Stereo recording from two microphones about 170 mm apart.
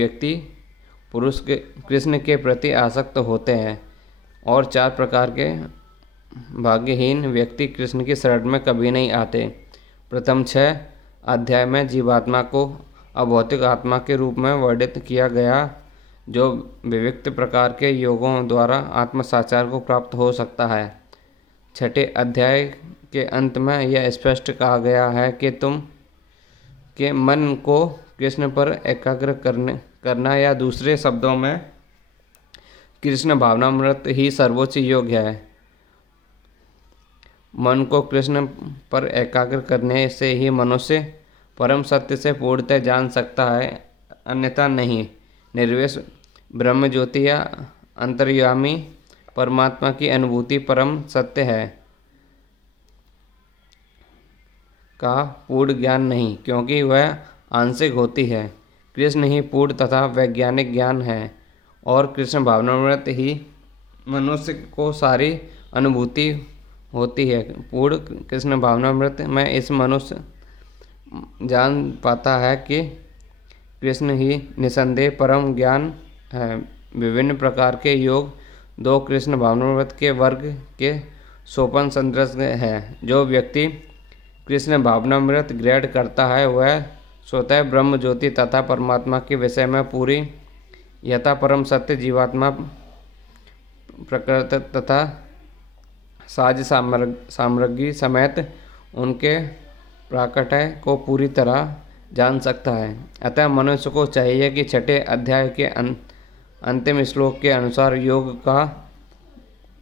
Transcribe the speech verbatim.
व्यक्ति पुरुष के कृष्ण के प्रति आसक्त होते हैं और चार प्रकार के भाग्यहीन व्यक्ति कृष्ण की शरण में कभी नहीं आते। प्रथम छः अध्याय में जीवात्मा को अभौतिक आत्मा के रूप में वर्णित किया गया, जो विविध प्रकार के योगों द्वारा आत्म साक्षात्कार को प्राप्त हो सकता है। छठे अध्याय के अंत में यह स्पष्ट कहा गया है कि तुम के मन को कृष्ण पर एकाग्र करने करना या दूसरे शब्दों में कृष्ण भावनामृत ही सर्वोच्च योग है। मन को कृष्ण पर एकाग्र करने से ही मनुष्य परम सत्य से पूर्णतः जान सकता है, अन्यथा नहीं। निर्वेश ब्रह्म ज्योति या अंतर्यामी परमात्मा की अनुभूति परम सत्य है का पूर्ण ज्ञान नहीं, क्योंकि वह आंशिक होती है। कृष्ण ही पूर्ण तथा वैज्ञानिक ज्ञान है और कृष्ण भावनामृत ही मनुष्य को सारी अनुभूति होती है। पूर्ण कृष्ण भावनामृत में इस मनुष्य जान पाता है कि कृष्ण ही निसंदेह परम ज्ञान है। विभिन्न प्रकार के योग दो कृष्ण भावनामृत के वर्ग के सोपान सदृश है। जो व्यक्ति कृष्ण भावनामृत ग्रहण करता है वह स्वतः ब्रह्म ज्योति तथा परमात्मा के विषय में पूरी यथा परम सत्य जीवात्मा प्रकृति तथा साज सामग्री समेत उनके प्राकट्य को पूरी तरह जान सकता है। अतः मनुष्य को चाहिए कि छठे अध्याय के अंतिम श्लोक के अनुसार योग का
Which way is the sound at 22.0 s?
30° left (ahead or behind).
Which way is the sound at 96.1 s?
25° left (ahead or behind).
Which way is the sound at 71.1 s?
25° left (ahead or behind).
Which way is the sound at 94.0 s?
30° left (ahead or behind).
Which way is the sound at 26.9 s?
30° left (ahead or behind).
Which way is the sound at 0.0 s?
25° left (ahead or behind).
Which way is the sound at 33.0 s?
35° left (ahead or behind).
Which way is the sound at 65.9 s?
30° left (ahead or behind).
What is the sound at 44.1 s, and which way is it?
Speech, 35° left (ahead or behind).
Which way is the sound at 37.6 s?
30° left (ahead or behind).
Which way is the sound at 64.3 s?
25° left (ahead or behind).